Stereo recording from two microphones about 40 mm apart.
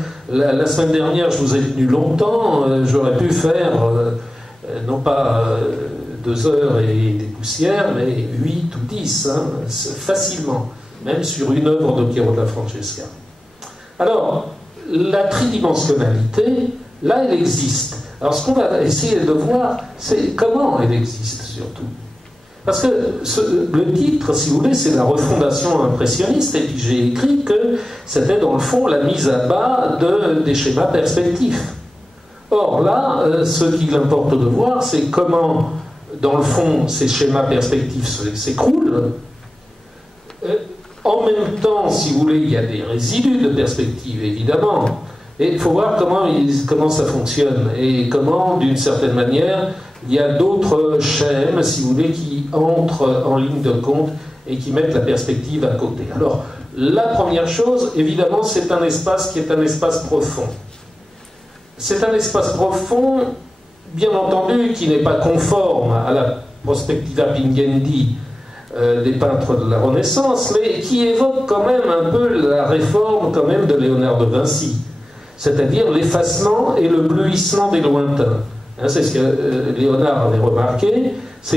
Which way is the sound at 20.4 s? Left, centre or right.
Centre.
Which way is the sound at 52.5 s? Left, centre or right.
Centre.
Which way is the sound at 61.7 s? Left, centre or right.
Centre.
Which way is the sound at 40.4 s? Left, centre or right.
Centre.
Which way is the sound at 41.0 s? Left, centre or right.
Centre.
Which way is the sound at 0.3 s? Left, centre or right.
Centre.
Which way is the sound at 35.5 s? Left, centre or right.
Centre.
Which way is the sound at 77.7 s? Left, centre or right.
Centre.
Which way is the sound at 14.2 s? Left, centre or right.
Centre.